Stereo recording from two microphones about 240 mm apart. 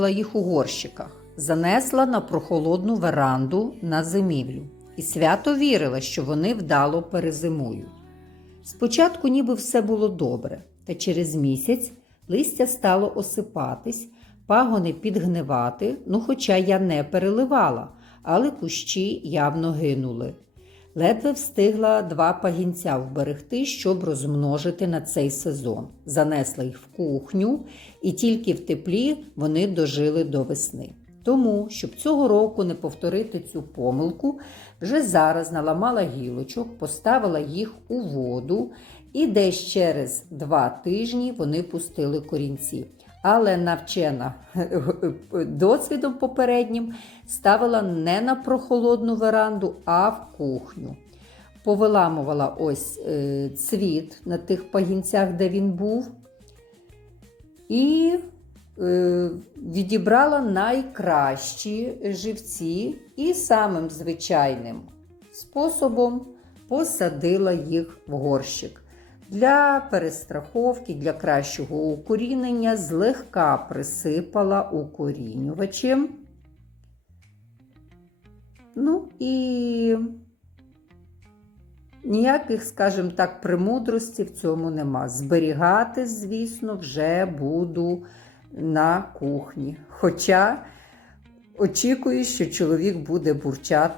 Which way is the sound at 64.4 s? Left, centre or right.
Centre.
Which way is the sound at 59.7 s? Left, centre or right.
Centre.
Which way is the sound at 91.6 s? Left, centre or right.
Centre.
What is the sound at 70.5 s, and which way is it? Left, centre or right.
Speech, centre.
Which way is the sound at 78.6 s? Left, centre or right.
Centre.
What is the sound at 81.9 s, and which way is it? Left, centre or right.
Speech, centre.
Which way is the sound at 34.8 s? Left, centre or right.
Centre.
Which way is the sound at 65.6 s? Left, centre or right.
Left.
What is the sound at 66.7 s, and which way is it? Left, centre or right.
A woman's voice, centre.